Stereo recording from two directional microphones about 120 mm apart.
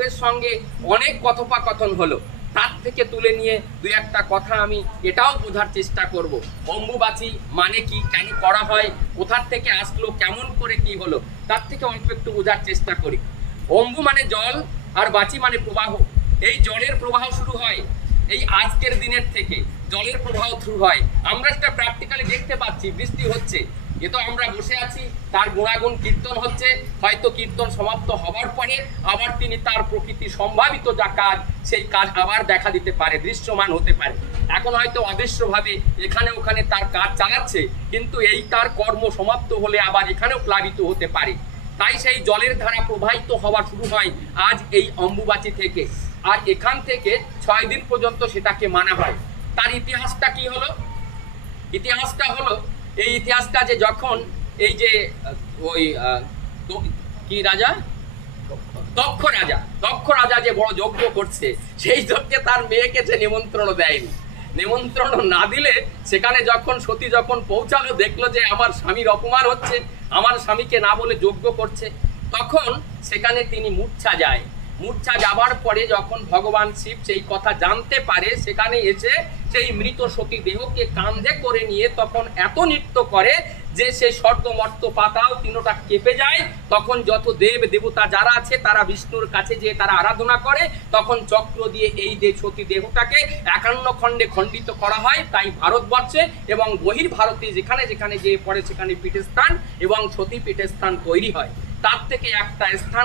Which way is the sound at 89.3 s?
30° right (ahead or behind).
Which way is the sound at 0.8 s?
30° right (ahead or behind).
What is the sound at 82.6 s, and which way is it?
A man's voice, 25° right (ahead or behind).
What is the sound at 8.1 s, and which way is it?
A man's voice, 25° right (ahead or behind).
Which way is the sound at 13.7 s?
30° right (ahead or behind).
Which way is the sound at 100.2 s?
30° right (ahead or behind).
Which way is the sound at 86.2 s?
25° right (ahead or behind).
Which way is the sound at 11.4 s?
25° right (ahead or behind).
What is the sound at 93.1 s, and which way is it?
A man's voice, 30° right (ahead or behind).